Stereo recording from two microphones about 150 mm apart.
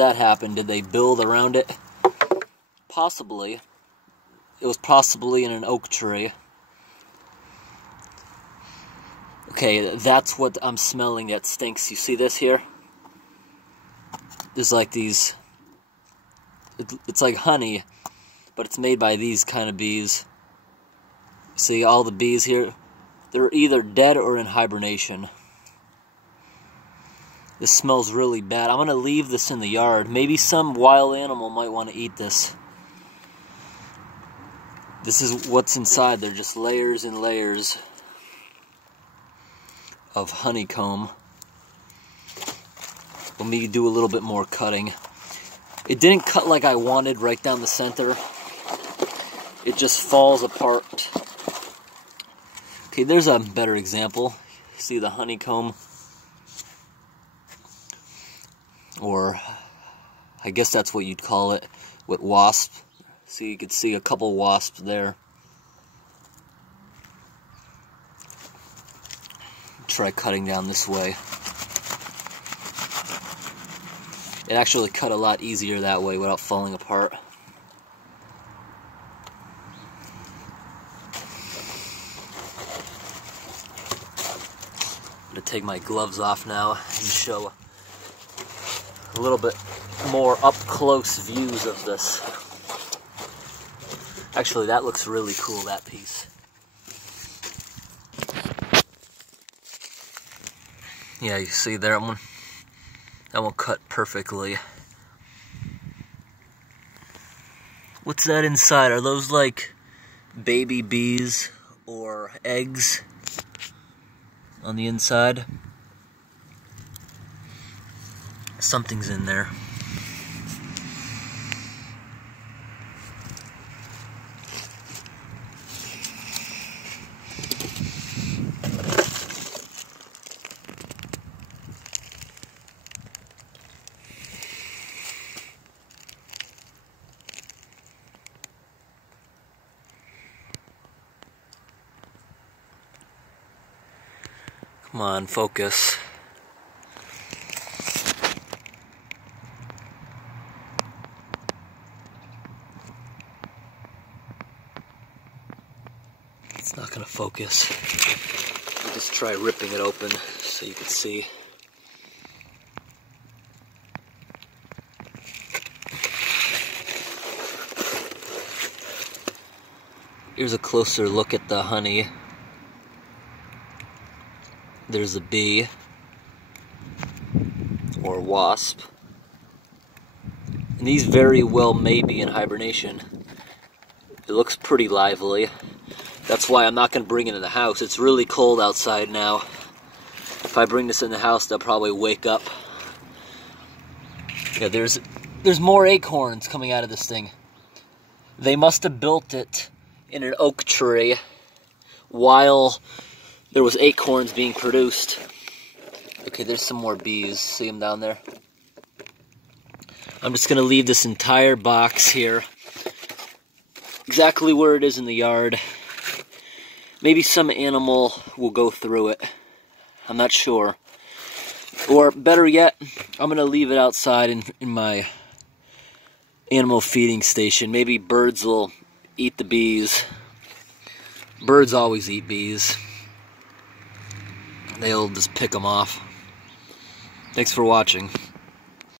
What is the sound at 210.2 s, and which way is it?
Speech, 40° left (ahead or behind).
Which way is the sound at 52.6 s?
75° left (ahead or behind).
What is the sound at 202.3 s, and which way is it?
Speech, 35° left (ahead or behind).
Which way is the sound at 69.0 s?
75° left (ahead or behind).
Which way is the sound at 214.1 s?
35° left (ahead or behind).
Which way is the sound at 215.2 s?
40° left (ahead or behind).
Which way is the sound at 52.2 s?
75° left (ahead or behind).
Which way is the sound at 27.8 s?
65° left (ahead or behind).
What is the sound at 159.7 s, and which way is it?
Speech, 25° left (ahead or behind).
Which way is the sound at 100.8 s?
10° left (ahead or behind).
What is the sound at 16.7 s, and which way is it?
Speech, 65° left (ahead or behind).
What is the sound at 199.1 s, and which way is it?
Speech, 30° left (ahead or behind).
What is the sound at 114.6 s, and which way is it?
Speech, 45° right (ahead or behind).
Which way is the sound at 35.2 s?
70° left (ahead or behind).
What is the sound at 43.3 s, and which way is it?
Speech, 65° left (ahead or behind).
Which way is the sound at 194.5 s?
40° left (ahead or behind).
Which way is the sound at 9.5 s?
75° left (ahead or behind).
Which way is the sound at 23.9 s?
65° left (ahead or behind).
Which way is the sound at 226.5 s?
45° left (ahead or behind).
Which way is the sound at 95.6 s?
20° left (ahead or behind).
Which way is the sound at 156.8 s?
35° left (ahead or behind).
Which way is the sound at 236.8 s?
40° left (ahead or behind).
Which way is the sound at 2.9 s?
60° left (ahead or behind).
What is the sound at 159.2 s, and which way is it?
Speech, 20° left (ahead or behind).